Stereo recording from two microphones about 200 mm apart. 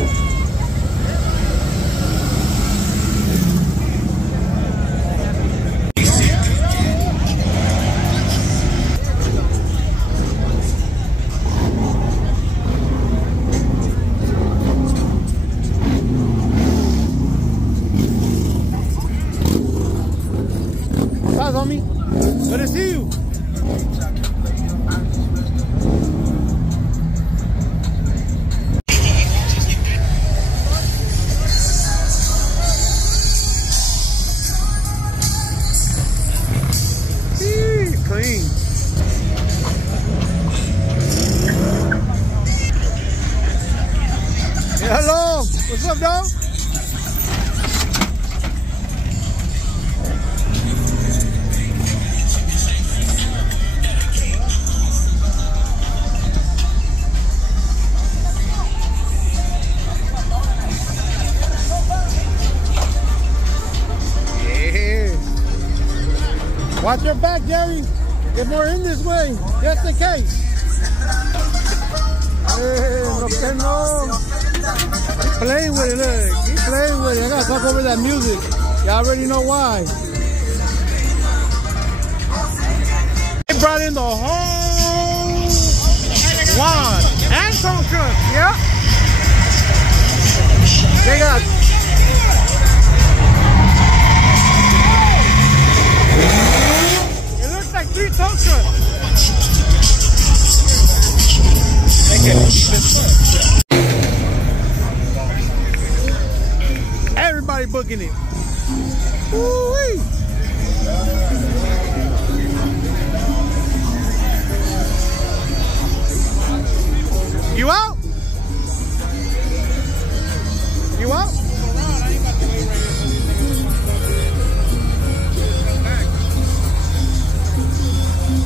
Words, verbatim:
Homie, good to see you. Eee, clean. Yeah, hello. What's up, dog? Watch your back, Gary. Get more in this way, just in case. Hey, no, que no. Keep playing with it, look. Keep playing with it. I gotta talk over that music. Y'all already know why. They brought in the whole wand and some crunch, yeah? They got three tow trucks. Everybody booking it. Woo-wee. You out? You out?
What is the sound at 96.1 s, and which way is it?
Vehicle, 65° left (ahead or behind).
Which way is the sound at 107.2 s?
10° right (ahead or behind).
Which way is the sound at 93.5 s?
40° left (ahead or behind).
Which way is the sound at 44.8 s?
15° left (ahead or behind).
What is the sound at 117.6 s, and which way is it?
Speech, centre (ahead or behind).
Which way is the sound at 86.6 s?
5° left (ahead or behind).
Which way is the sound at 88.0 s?
10° left (ahead or behind).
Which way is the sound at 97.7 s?
5° right (ahead or behind).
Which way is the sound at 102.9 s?
25° left (ahead or behind).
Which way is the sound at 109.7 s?
5° left (ahead or behind).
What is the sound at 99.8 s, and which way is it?
Music, centre (ahead or behind).